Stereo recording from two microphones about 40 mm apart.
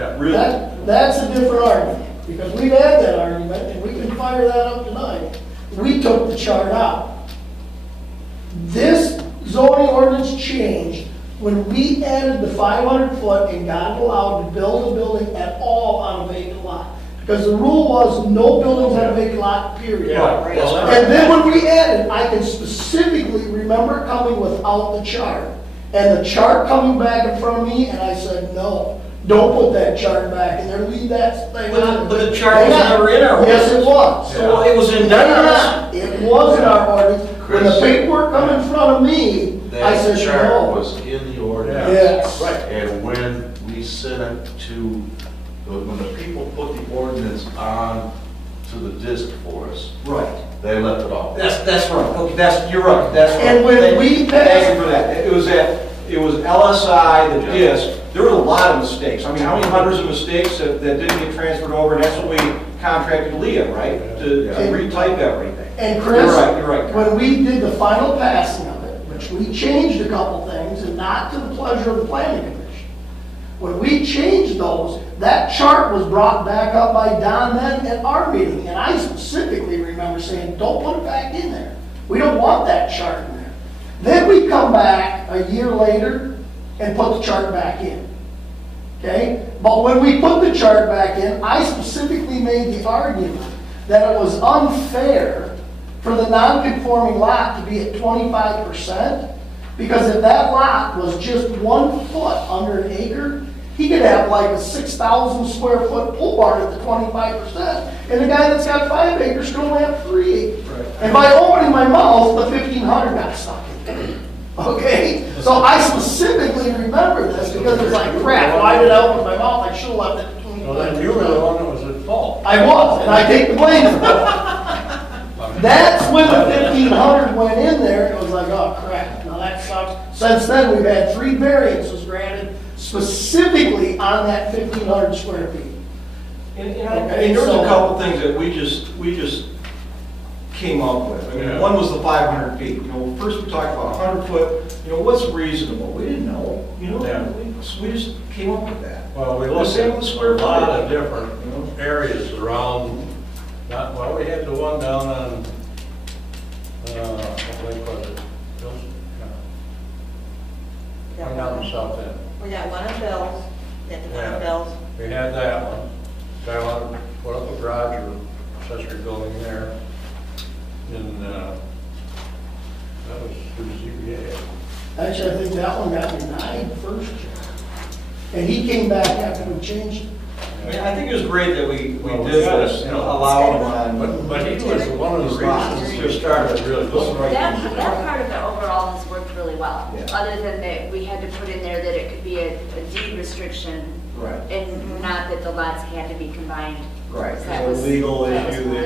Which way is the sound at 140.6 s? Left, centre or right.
Centre.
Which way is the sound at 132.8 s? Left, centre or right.
Centre.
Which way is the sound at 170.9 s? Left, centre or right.
Centre.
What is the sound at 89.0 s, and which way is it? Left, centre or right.
Speech, centre.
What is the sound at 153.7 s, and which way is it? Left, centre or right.
Music, centre.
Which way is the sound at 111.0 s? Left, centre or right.
Centre.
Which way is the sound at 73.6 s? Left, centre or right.
Centre.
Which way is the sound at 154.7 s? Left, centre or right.
Centre.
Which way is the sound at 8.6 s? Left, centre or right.
Centre.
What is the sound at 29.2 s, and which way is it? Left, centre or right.
A man's voice, centre.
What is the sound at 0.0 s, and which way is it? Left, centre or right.
A woman's voice, centre.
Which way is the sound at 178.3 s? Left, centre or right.
Centre.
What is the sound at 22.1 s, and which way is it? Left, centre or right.
A man's voice, centre.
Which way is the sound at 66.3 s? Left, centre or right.
Centre.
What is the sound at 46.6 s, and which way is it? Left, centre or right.
A man's voice, centre.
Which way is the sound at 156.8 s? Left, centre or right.
Centre.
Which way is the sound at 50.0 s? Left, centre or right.
Centre.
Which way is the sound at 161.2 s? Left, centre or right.
Centre.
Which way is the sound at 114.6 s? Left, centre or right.
Centre.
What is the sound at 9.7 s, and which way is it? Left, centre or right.
A woman's voice, centre.